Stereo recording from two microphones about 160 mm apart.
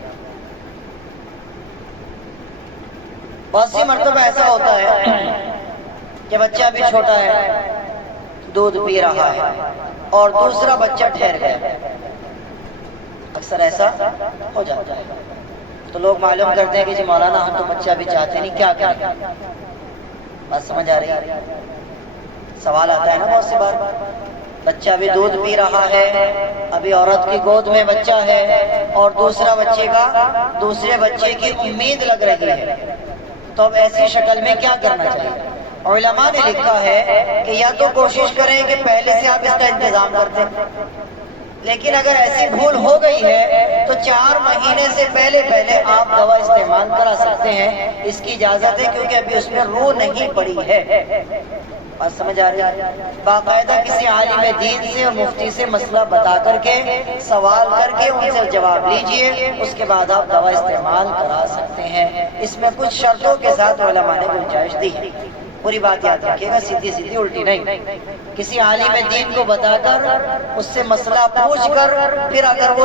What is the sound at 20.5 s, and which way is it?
A man's voice, 30° right (ahead or behind).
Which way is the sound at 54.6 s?
30° right (ahead or behind).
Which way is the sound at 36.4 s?
30° right (ahead or behind).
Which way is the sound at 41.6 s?
30° right (ahead or behind).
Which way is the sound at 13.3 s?
30° right (ahead or behind).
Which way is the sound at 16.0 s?
30° right (ahead or behind).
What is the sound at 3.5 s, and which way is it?
A man's voice, 30° right (ahead or behind).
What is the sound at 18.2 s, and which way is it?
A man's voice, 30° right (ahead or behind).